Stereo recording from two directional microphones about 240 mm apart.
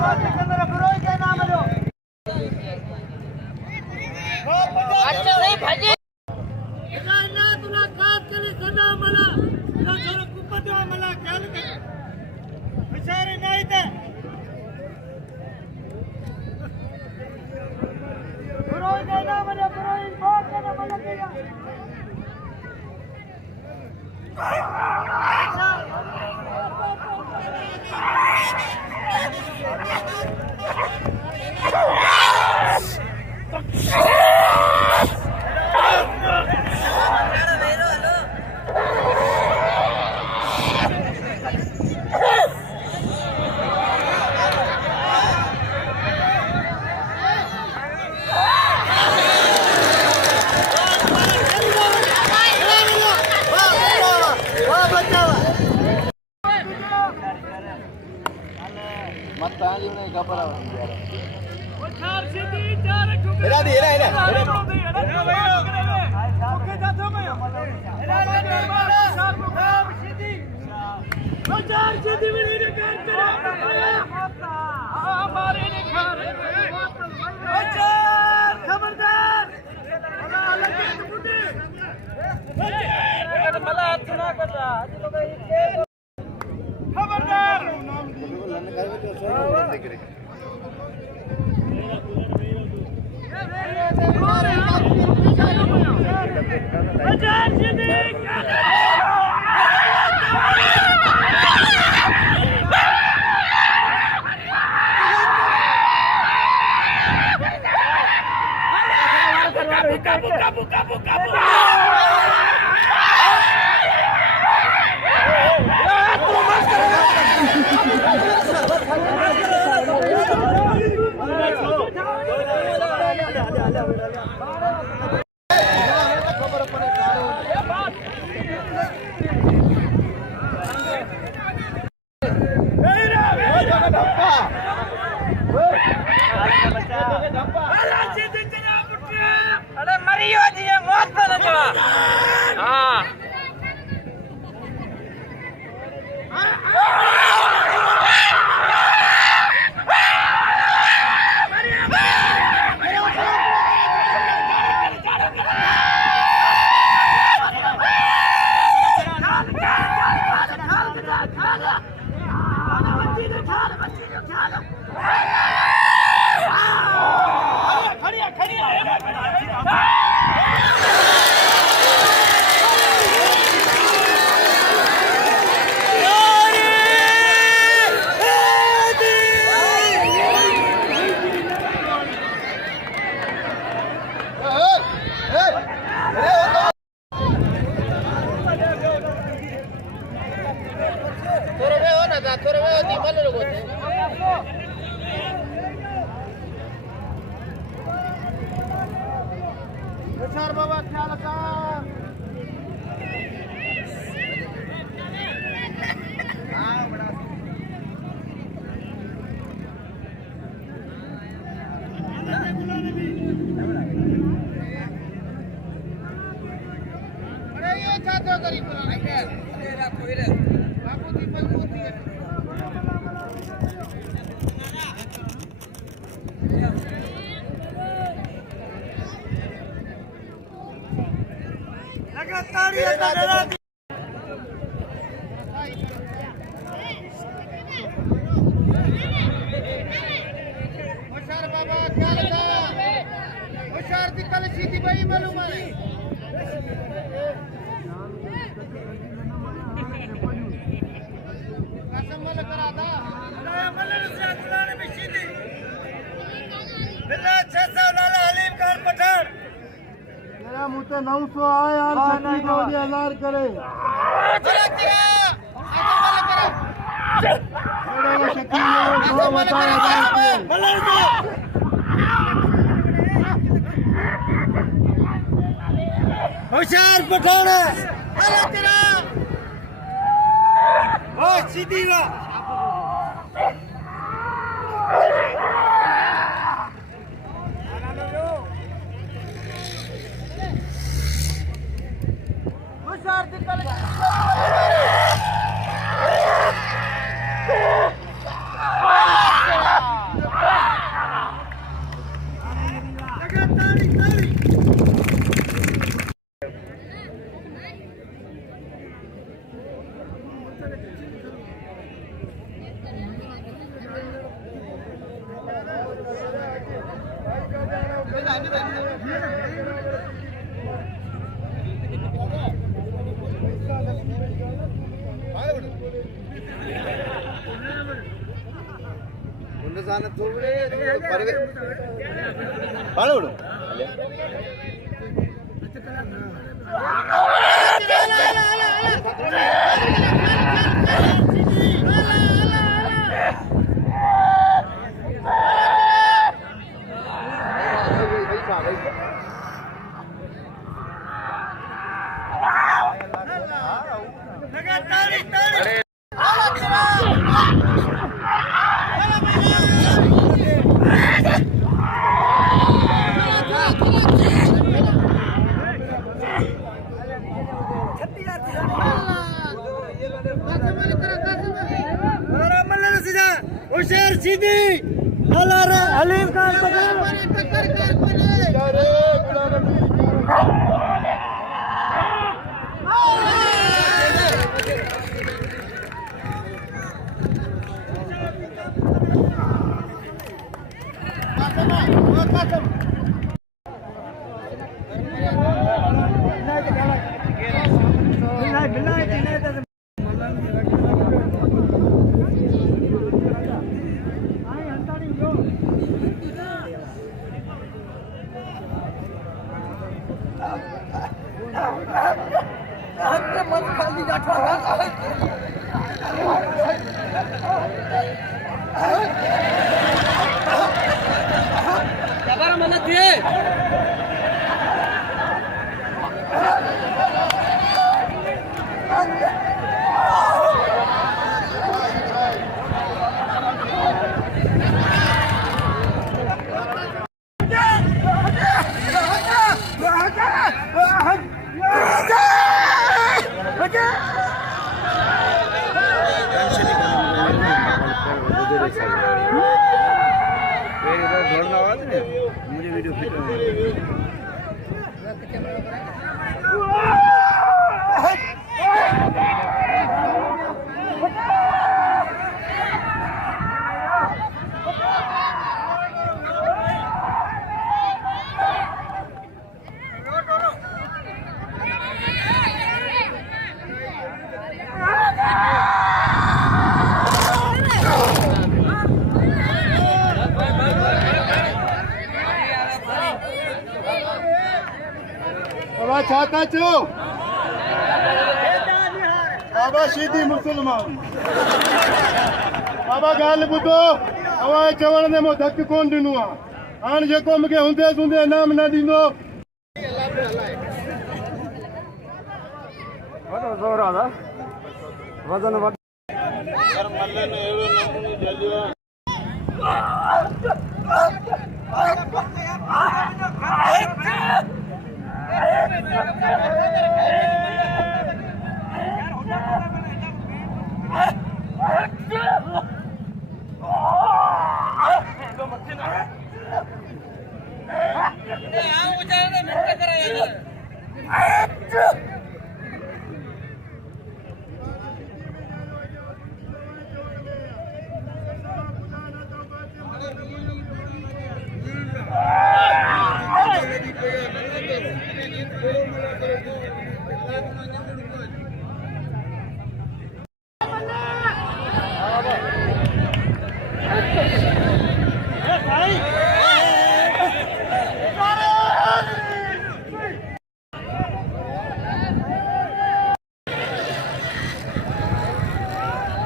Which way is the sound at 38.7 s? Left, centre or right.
Centre.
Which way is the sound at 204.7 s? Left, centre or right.
Left.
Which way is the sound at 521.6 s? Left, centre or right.
Centre.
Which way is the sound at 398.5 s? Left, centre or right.
Centre.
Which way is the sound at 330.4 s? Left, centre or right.
Right.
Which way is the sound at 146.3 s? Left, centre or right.
Centre.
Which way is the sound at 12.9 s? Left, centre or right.
Right.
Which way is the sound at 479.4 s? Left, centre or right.
Left.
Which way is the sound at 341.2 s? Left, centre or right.
Right.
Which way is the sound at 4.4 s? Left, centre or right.
Left.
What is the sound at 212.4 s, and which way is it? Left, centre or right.
Music, left.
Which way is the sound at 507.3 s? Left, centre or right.
Right.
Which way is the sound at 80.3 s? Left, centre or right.
Centre.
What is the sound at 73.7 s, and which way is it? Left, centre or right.
Vehicle, centre.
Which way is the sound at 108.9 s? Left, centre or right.
Centre.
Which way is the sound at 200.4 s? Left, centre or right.
Right.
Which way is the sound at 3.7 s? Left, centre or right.
Right.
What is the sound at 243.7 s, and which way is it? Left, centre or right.
Vehicle, right.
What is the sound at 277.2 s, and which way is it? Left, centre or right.
Speech, centre.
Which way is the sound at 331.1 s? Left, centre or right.
Right.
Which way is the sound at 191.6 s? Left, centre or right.
Right.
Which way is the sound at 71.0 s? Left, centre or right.
Centre.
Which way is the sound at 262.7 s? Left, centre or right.
Centre.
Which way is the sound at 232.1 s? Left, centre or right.
Centre.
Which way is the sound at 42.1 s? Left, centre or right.
Centre.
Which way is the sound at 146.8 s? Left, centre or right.
Centre.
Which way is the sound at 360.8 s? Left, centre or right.
Centre.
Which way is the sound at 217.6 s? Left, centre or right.
Right.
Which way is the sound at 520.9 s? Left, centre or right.
Centre.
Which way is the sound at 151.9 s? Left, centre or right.
Centre.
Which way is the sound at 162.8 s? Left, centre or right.
Centre.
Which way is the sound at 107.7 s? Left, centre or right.
Left.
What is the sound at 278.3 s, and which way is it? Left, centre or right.
A man's voice, right.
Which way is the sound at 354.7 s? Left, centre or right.
Right.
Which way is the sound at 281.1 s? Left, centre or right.
Right.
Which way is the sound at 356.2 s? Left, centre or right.
Centre.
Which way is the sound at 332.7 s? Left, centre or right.
Right.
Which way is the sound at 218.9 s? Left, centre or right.
Left.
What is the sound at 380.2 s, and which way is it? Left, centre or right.
Dog, centre.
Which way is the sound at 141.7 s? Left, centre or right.
Left.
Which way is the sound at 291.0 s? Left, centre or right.
Left.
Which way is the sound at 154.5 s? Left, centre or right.
Left.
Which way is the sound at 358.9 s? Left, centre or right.
Right.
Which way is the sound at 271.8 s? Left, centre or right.
Centre.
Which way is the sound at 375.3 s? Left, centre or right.
Right.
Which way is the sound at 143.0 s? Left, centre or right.
Left.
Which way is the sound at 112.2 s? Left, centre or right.
Left.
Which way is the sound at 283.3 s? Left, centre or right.
Centre.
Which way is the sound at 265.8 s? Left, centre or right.
Centre.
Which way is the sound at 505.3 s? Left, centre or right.
Centre.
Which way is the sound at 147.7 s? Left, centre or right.
Centre.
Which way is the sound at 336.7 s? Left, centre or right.
Centre.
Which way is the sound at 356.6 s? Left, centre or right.
Centre.